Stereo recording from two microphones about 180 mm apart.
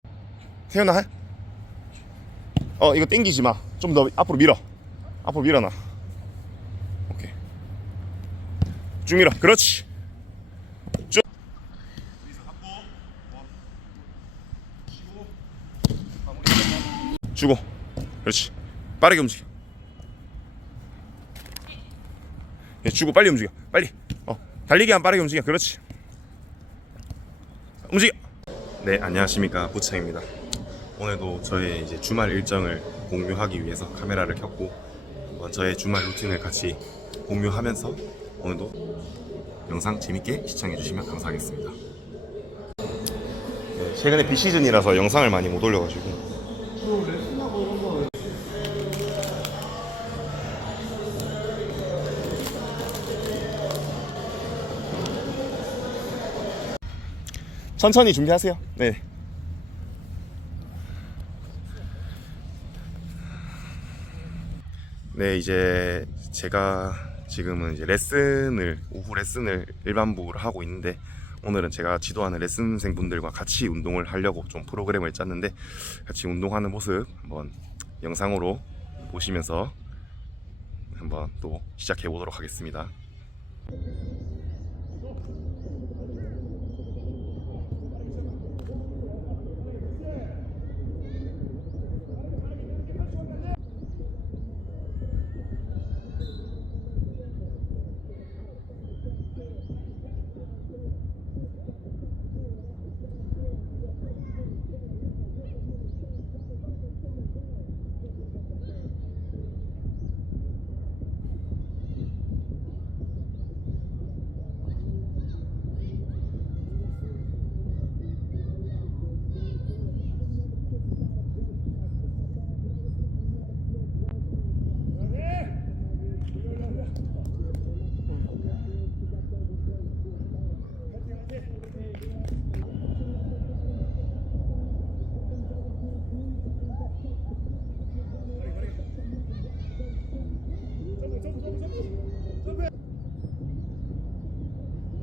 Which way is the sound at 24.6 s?
10° right (ahead or behind).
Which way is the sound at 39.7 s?
5° right (ahead or behind).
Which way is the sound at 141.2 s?
55° right (ahead or behind).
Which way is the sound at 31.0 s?
Centre (ahead or behind).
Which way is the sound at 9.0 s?
10° right (ahead or behind).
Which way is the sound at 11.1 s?
5° right (ahead or behind).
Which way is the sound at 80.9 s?
5° right (ahead or behind).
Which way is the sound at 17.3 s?
5° left (ahead or behind).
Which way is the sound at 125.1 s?
35° right (ahead or behind).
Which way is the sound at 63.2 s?
5° right (ahead or behind).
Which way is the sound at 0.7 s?
15° right (ahead or behind).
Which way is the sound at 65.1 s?
5° right (ahead or behind).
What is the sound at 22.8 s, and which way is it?
Speech, 10° right (ahead or behind).